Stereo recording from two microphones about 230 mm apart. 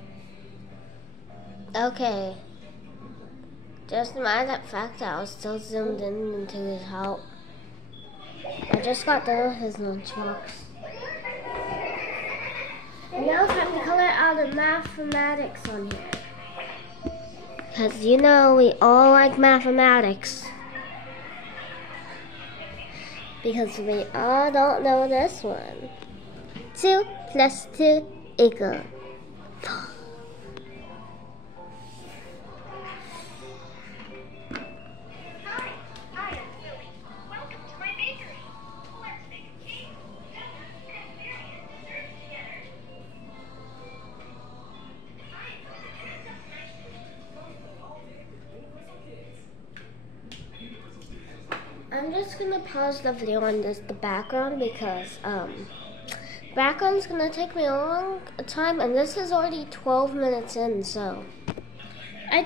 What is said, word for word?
Okay. Just mind that fact that I was still zoomed in into his house. I just got done with his lunchbox. And now it's time to color out the mathematics on here. Because you know we all like mathematics. Because we all don't know this one. Two plus two equals four. I'm just gonna pause the video on this the background because um background's gonna take me a long time, and this is already twelve minutes in, so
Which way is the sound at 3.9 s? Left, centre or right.
Centre.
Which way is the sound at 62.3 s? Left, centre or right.
Left.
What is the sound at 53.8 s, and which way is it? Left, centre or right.
A woman's voice, centre.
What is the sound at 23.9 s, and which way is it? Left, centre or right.
Speech, left.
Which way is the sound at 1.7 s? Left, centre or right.
Centre.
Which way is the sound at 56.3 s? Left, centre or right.
Centre.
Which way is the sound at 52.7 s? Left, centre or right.
Left.